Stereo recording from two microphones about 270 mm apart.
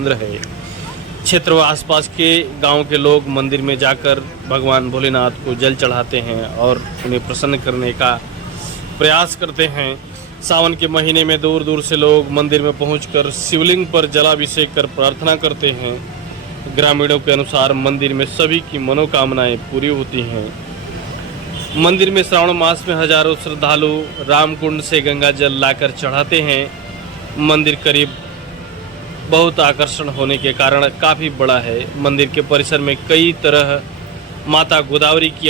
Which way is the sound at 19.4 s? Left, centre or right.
Centre.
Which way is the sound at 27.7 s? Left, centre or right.
Right.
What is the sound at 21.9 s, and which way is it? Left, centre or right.
A man's voice, centre.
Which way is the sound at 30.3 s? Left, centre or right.
Right.